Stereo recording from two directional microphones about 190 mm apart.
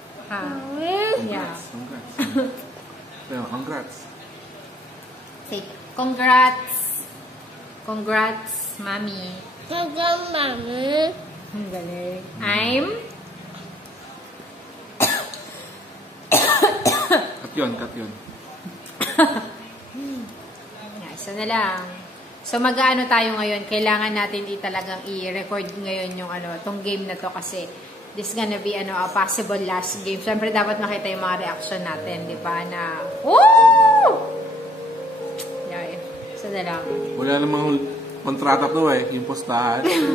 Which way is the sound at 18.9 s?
10° left (ahead or behind).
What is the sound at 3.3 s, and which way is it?
Speech, 15° right (ahead or behind).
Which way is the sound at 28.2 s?
5° left (ahead or behind).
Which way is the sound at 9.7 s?
30° right (ahead or behind).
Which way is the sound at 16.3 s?
15° left (ahead or behind).